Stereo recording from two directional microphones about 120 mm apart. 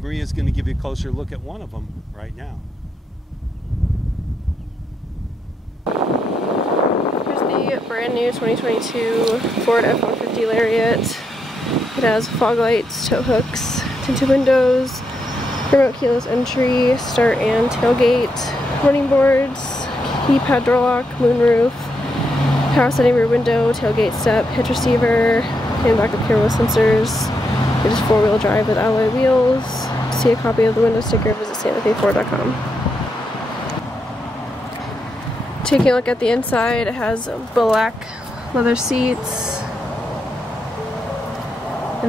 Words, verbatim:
Maria's going to give you a closer look at one of them right now. Here's the brand new twenty twenty-two Ford F one fifty Lariat. It has fog lights, tow hooks, tinted windows, remote keyless entry, start and tailgate, running boards, keypad door lock, moonroof, power setting rear window, tailgate step, hitch receiver, and backup camera sensors. It is four-wheel drive with alloy wheels. To see a copy of the window sticker, visit Santa Fe Ford dot com. Taking a look at the inside, it has black leather seats.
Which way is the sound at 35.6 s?
5° left (ahead or behind).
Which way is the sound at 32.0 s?
10° left (ahead or behind).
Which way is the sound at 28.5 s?
20° left (ahead or behind).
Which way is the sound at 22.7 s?
5° left (ahead or behind).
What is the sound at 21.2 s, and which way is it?
Speech, 5° left (ahead or behind).